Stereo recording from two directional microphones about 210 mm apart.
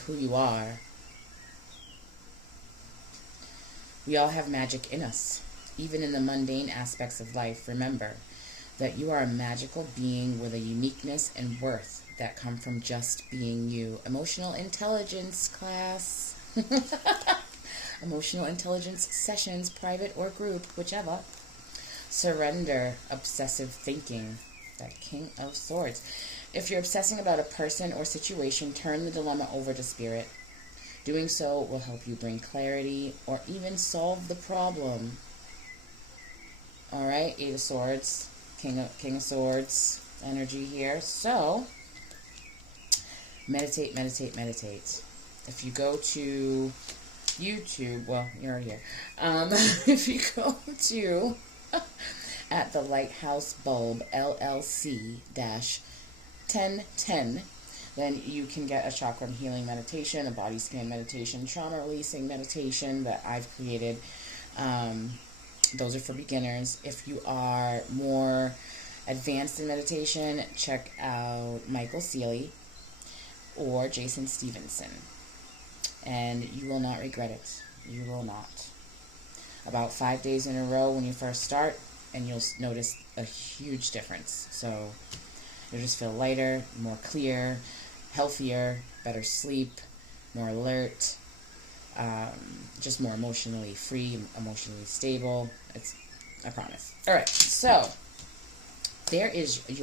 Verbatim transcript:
who you are. We all have magic in us, even in the mundane aspects of life. Remember that you are a magical being with a uniqueness and worth that come from just being you. Emotional intelligence class. Emotional intelligence sessions, private or group, whichever. Surrender obsessive thinking. That King of Swords. If you're obsessing about a person or situation, turn the dilemma over to Spirit. Doing so will help you bring clarity or even solve the problem. Alright, Eight of Swords. King of, King of Swords energy here. So, meditate, meditate, meditate. If you go to YouTube, well, you're already here. Um, if you go to at the Lighthouse Bulb L L C dash ten ten, then you can get a chakra healing meditation, a body scan meditation, trauma releasing meditation that I've created. Um, those are for beginners. If you are more advanced in meditation, check out Michael Seeley or Jason Stevenson. And you will not regret it. You will not. About five days in a row when you first start, and you'll notice a huge difference. So you'll just feel lighter, more clear, healthier, better sleep, more alert, um, just more emotionally free, emotionally stable. It's, I promise. All right, so there is your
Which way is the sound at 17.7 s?
40° right (ahead or behind).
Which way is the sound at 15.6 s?
45° right (ahead or behind).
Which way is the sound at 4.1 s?
40° right (ahead or behind).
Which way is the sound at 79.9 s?
35° right (ahead or behind).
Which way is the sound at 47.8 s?
35° right (ahead or behind).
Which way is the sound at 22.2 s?
40° right (ahead or behind).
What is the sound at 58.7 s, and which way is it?
Speech, 40° right (ahead or behind).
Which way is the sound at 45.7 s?
40° right (ahead or behind).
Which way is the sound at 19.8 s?
40° right (ahead or behind).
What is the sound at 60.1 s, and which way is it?
Speech, 40° right (ahead or behind).